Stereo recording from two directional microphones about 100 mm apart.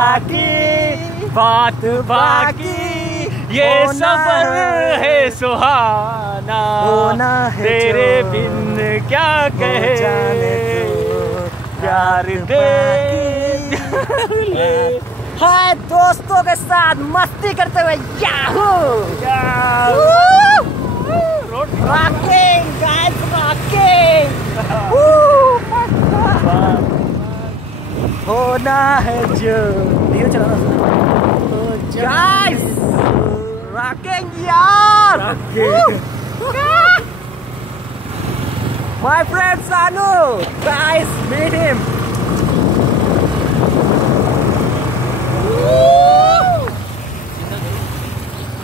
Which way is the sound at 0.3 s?
35° right (ahead or behind).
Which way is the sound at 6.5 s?
5° right (ahead or behind).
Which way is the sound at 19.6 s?
35° left (ahead or behind).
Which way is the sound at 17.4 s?
10° left (ahead or behind).